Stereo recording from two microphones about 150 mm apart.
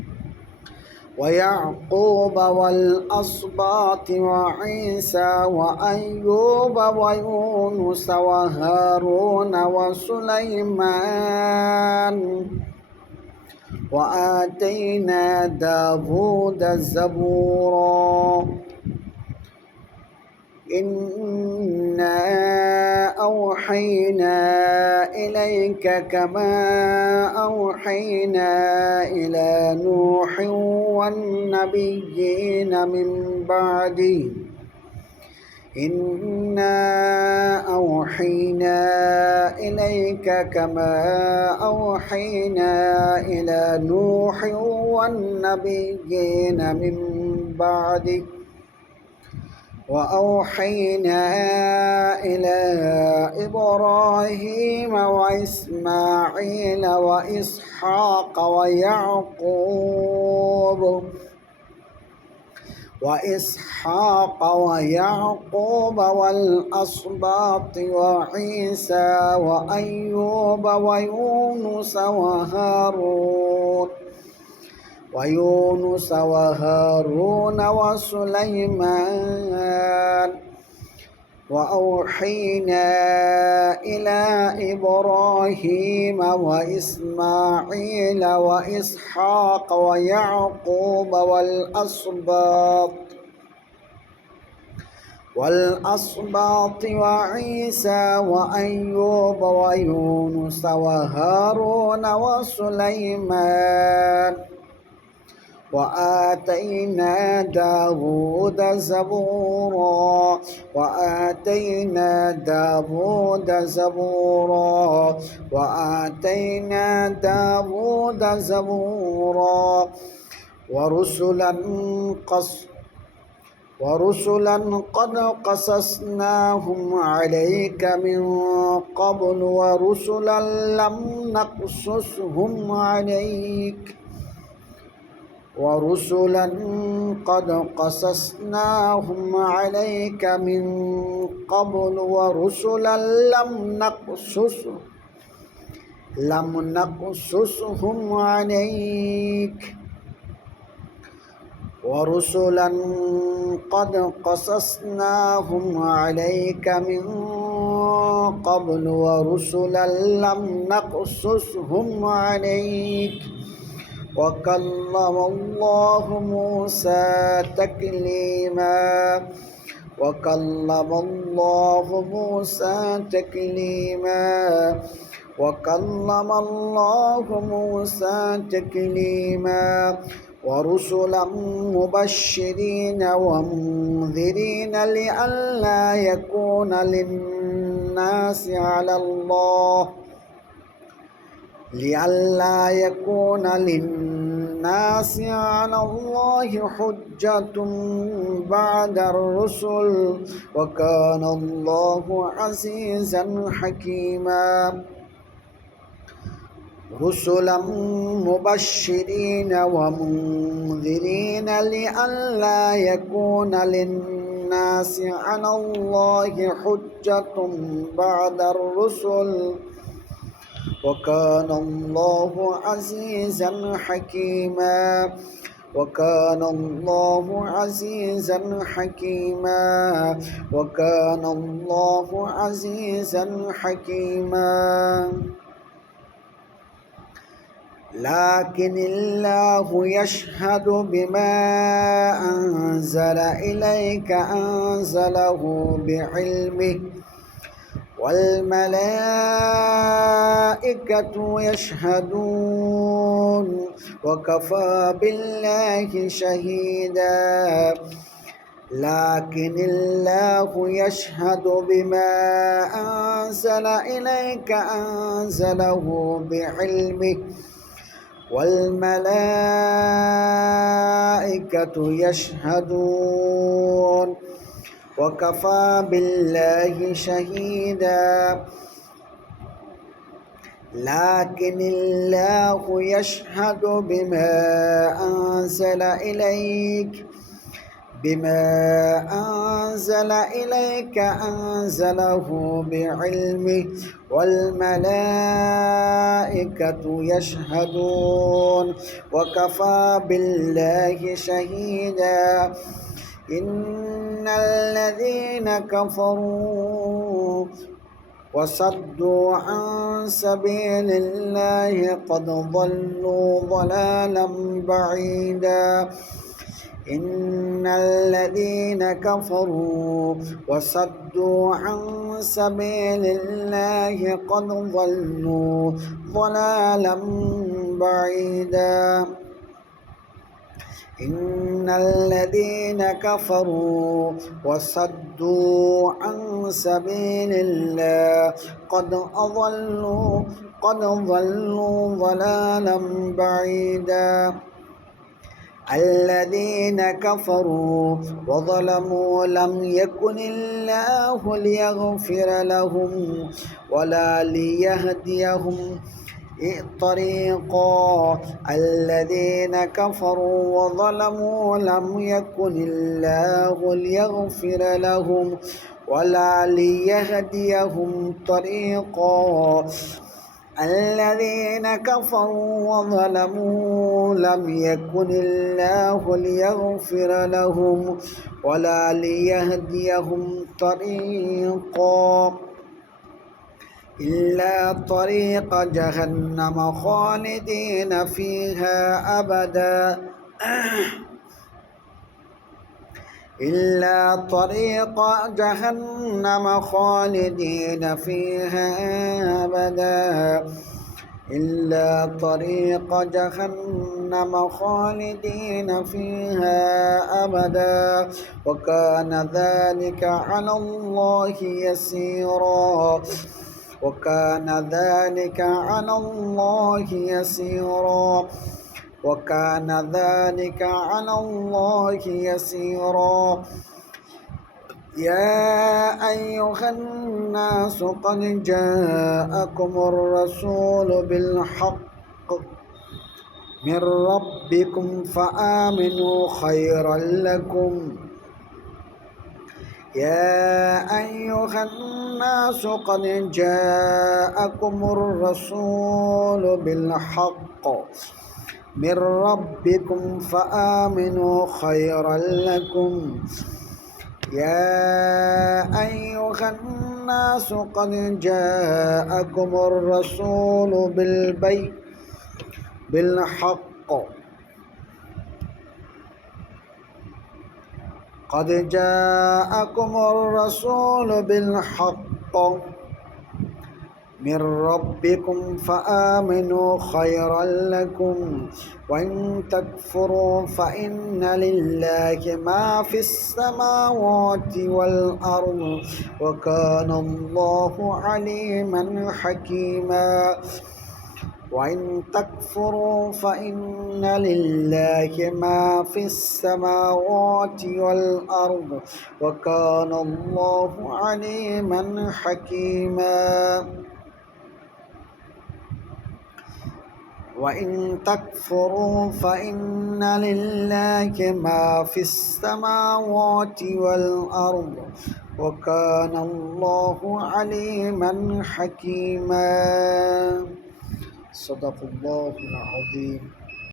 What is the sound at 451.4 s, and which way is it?
Speech, 20° left (ahead or behind).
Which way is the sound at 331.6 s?
25° left (ahead or behind).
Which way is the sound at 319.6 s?
30° left (ahead or behind).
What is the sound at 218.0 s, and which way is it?
Mantra, 20° left (ahead or behind).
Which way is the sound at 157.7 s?
40° left (ahead or behind).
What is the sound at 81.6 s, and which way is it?
Mantra, 15° left (ahead or behind).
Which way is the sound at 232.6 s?
20° left (ahead or behind).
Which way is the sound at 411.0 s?
20° left (ahead or behind).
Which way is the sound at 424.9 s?
20° left (ahead or behind).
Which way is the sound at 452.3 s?
20° left (ahead or behind).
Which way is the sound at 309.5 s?
55° left (ahead or behind).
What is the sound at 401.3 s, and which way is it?
Mantra, 55° left (ahead or behind).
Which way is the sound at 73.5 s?
40° left (ahead or behind).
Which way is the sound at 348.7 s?
50° left (ahead or behind).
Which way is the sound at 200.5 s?
55° left (ahead or behind).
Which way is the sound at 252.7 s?
50° left (ahead or behind).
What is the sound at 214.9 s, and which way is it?
Mantra, 20° left (ahead or behind).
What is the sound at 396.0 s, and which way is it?
Speech, 15° left (ahead or behind).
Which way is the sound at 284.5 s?
55° left (ahead or behind).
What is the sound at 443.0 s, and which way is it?
Speech, 20° left (ahead or behind).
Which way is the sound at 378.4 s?
20° left (ahead or behind).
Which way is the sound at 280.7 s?
25° left (ahead or behind).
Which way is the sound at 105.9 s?
20° left (ahead or behind).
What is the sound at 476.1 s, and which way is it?
Mantra, 15° left (ahead or behind).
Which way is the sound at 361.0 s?
55° left (ahead or behind).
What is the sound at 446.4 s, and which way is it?
Speech, 15° left (ahead or behind).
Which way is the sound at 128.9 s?
15° left (ahead or behind).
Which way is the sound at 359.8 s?
55° left (ahead or behind).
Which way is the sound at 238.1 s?
20° left (ahead or behind).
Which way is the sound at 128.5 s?
35° left (ahead or behind).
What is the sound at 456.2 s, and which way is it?
Mantra, 15° left (ahead or behind).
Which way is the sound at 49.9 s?
15° left (ahead or behind).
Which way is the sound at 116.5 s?
15° left (ahead or behind).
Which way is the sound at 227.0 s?
20° left (ahead or behind).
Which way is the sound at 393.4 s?
20° left (ahead or behind).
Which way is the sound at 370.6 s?
20° left (ahead or behind).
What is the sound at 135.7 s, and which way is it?
Speech, 15° left (ahead or behind).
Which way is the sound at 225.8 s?
55° left (ahead or behind).